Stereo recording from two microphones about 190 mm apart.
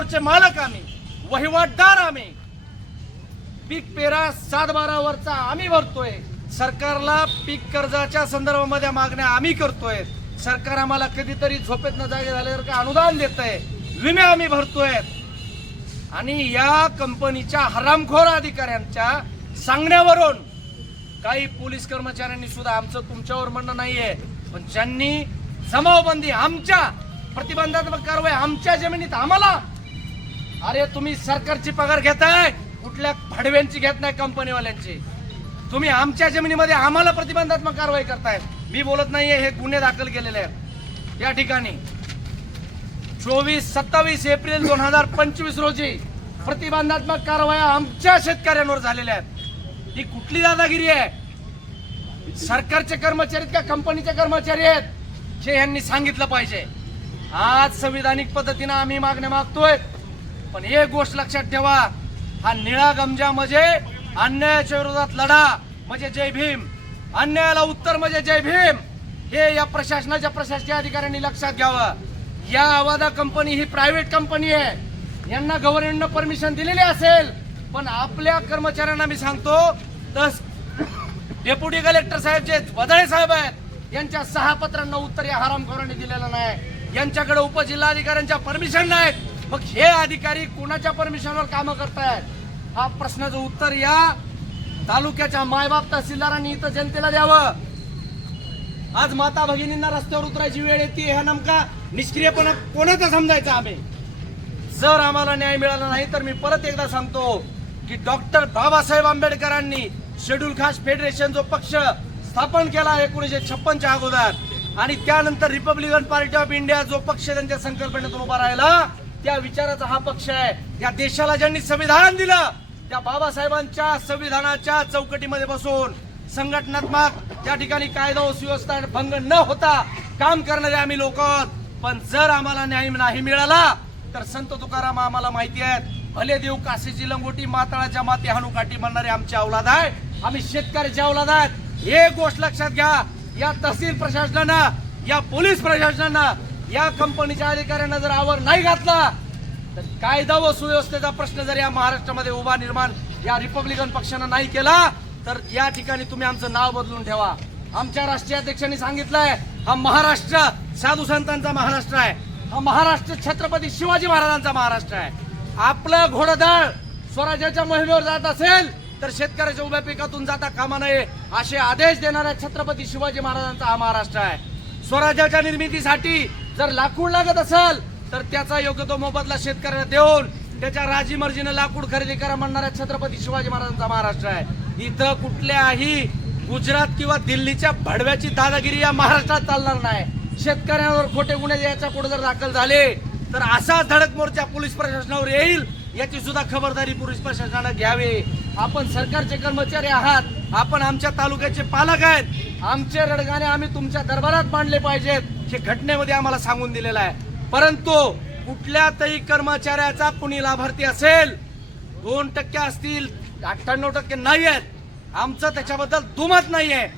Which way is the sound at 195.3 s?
Centre (ahead or behind).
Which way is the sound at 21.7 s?
5° right (ahead or behind).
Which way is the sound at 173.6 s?
Centre (ahead or behind).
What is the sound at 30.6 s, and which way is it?
A man's voice, centre (ahead or behind).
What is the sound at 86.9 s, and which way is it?
A man's voice, centre (ahead or behind).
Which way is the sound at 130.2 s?
Centre (ahead or behind).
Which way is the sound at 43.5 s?
Centre (ahead or behind).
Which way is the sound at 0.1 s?
Centre (ahead or behind).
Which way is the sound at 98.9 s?
20° right (ahead or behind).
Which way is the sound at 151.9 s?
5° right (ahead or behind).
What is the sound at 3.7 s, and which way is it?
Speech, centre (ahead or behind).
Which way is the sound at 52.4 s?
Centre (ahead or behind).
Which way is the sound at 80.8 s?
5° right (ahead or behind).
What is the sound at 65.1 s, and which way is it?
A man's voice, centre (ahead or behind).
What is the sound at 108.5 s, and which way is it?
A man's voice, 5° right (ahead or behind).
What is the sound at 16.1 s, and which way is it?
Speech, centre (ahead or behind).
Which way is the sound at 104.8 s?
10° right (ahead or behind).